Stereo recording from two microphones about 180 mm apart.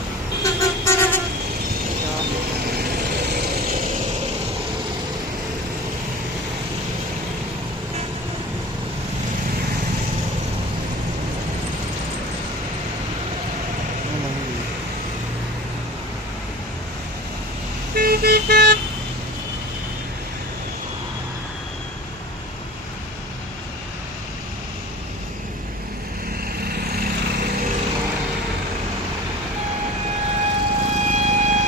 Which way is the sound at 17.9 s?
55° right (ahead or behind).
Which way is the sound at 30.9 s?
40° right (ahead or behind).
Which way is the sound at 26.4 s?
55° right (ahead or behind).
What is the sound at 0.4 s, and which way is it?
Vehicle, 15° left (ahead or behind).